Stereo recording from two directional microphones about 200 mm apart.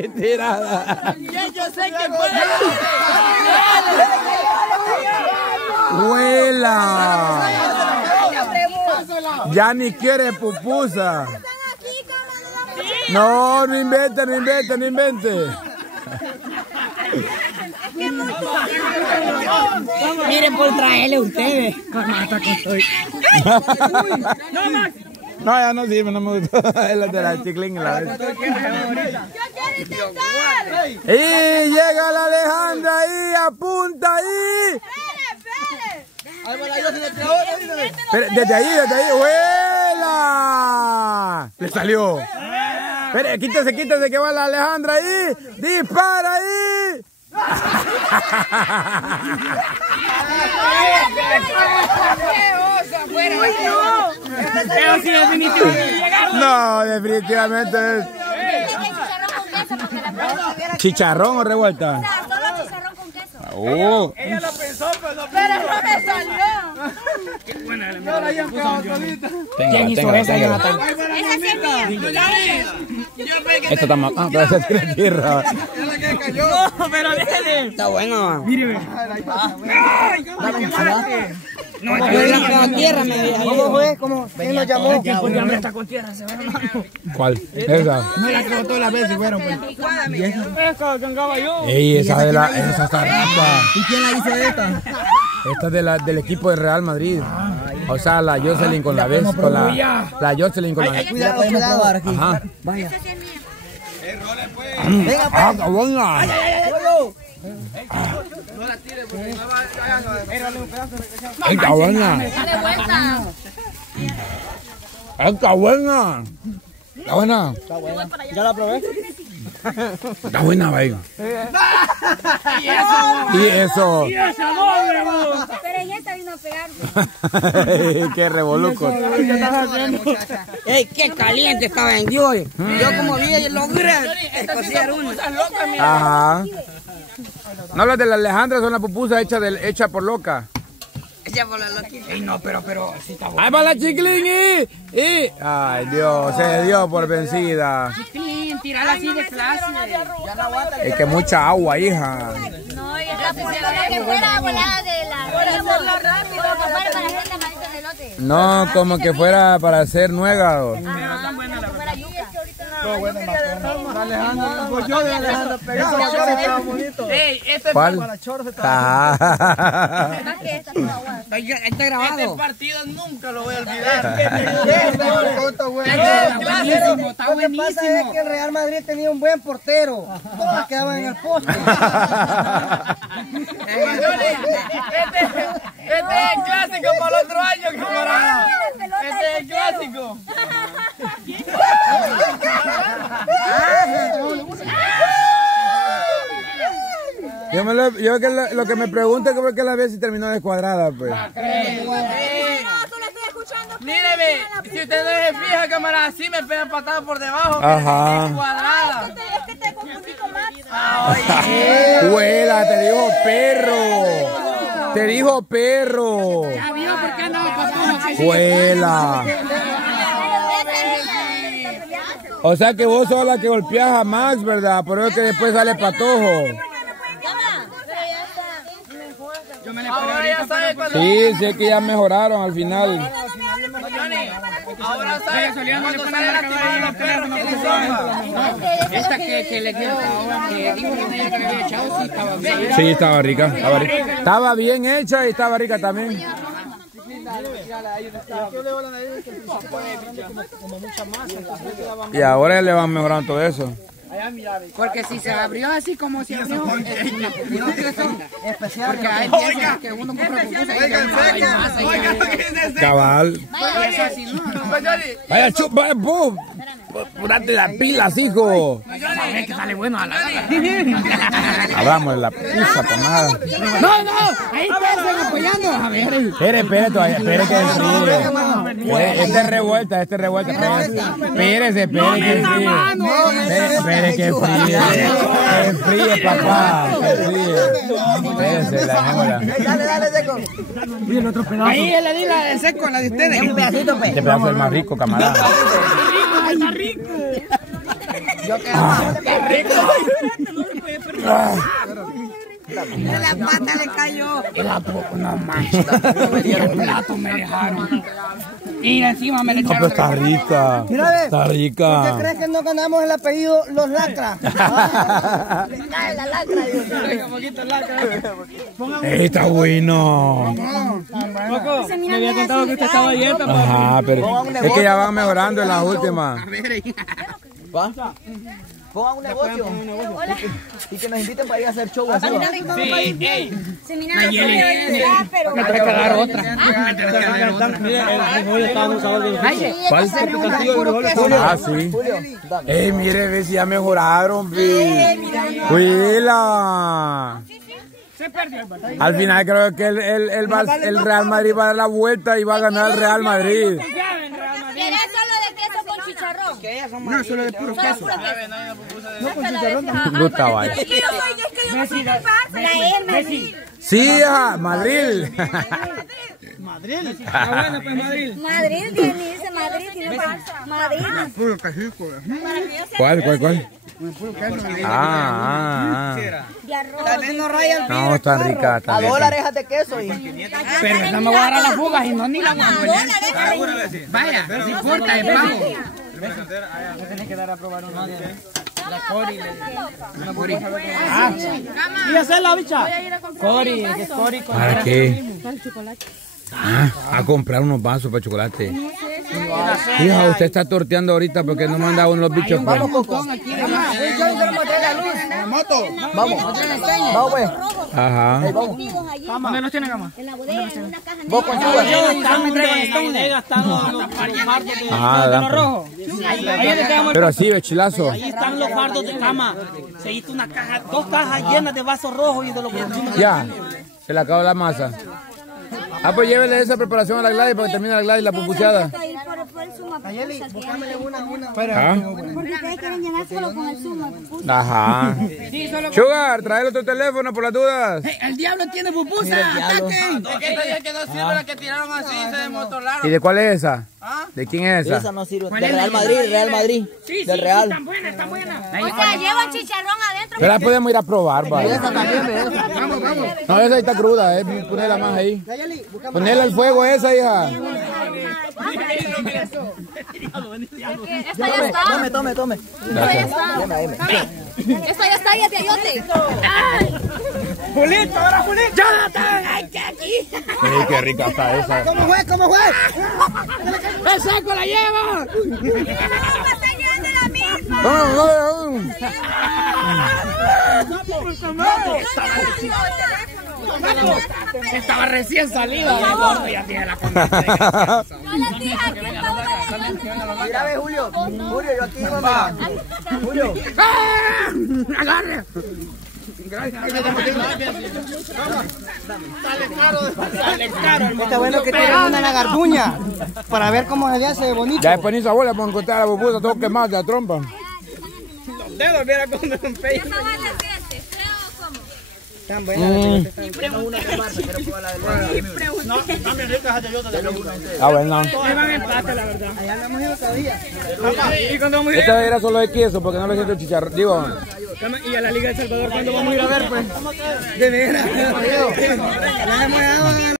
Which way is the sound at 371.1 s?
65° right (ahead or behind).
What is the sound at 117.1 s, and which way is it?
Speech, 30° left (ahead or behind).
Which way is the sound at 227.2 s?
25° left (ahead or behind).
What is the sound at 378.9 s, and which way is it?
Speech, 5° left (ahead or behind).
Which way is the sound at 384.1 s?
65° right (ahead or behind).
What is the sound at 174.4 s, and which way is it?
A man's voice, 15° left (ahead or behind).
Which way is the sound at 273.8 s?
30° right (ahead or behind).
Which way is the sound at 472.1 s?
55° right (ahead or behind).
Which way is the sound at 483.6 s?
60° right (ahead or behind).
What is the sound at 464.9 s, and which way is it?
Speech, 25° right (ahead or behind).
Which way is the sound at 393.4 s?
45° right (ahead or behind).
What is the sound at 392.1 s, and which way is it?
A man's voice, 40° left (ahead or behind).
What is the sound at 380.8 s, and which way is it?
A man's voice, 65° right (ahead or behind).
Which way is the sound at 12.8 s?
5° right (ahead or behind).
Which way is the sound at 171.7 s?
20° left (ahead or behind).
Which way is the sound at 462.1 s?
10° left (ahead or behind).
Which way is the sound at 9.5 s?
10° right (ahead or behind).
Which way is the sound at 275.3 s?
25° right (ahead or behind).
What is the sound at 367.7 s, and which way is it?
A man's voice, 60° right (ahead or behind).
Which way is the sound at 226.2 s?
10° right (ahead or behind).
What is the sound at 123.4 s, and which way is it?
Speech, 25° right (ahead or behind).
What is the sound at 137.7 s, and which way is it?
Speech, centre (ahead or behind).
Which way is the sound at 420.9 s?
20° left (ahead or behind).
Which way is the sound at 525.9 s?
30° right (ahead or behind).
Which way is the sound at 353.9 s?
55° right (ahead or behind).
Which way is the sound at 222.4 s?
30° right (ahead or behind).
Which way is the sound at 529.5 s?
65° right (ahead or behind).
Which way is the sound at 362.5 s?
40° right (ahead or behind).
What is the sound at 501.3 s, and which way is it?
Speech, 20° right (ahead or behind).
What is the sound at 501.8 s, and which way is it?
Speech, 5° left (ahead or behind).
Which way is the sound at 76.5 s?
5° right (ahead or behind).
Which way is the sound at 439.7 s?
55° right (ahead or behind).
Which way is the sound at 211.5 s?
15° left (ahead or behind).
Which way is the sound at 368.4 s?
40° right (ahead or behind).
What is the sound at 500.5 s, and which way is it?
Speech, 35° right (ahead or behind).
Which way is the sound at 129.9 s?
35° right (ahead or behind).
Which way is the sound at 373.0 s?
50° right (ahead or behind).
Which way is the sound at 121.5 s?
35° left (ahead or behind).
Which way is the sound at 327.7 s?
30° left (ahead or behind).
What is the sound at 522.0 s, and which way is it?
A man's voice, 10° left (ahead or behind).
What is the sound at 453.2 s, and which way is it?
A man's voice, 45° right (ahead or behind).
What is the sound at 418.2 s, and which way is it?
A man's voice, 35° left (ahead or behind).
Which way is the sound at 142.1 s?
55° right (ahead or behind).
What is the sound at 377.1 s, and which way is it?
A man's voice, 60° right (ahead or behind).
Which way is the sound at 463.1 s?
10° right (ahead or behind).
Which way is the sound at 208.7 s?
15° left (ahead or behind).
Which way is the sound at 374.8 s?
5° left (ahead or behind).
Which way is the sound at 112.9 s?
60° left (ahead or behind).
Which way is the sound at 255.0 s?
65° right (ahead or behind).